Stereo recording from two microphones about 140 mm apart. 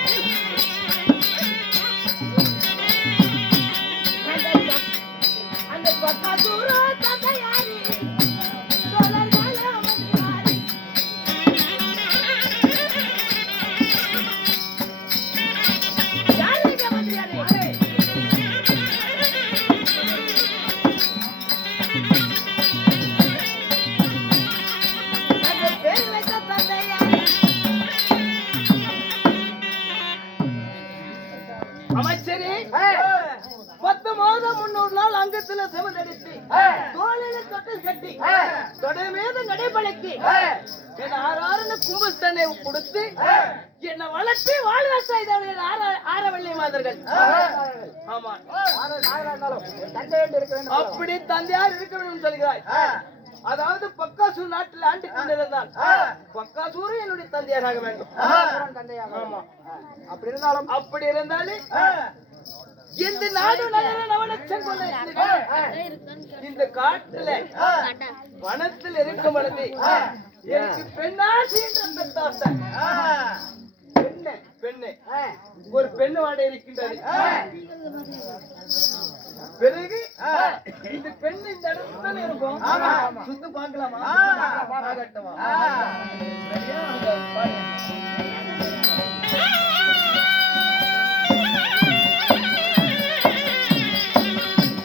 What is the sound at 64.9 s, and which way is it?
Speech, 55° left (ahead or behind).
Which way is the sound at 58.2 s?
Centre (ahead or behind).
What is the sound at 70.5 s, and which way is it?
Speech, 65° left (ahead or behind).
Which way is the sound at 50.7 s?
15° left (ahead or behind).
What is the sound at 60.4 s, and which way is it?
Speech, centre (ahead or behind).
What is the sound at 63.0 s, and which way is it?
Speech, 5° right (ahead or behind).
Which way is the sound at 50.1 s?
20° right (ahead or behind).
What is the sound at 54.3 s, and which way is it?
Speech, 15° left (ahead or behind).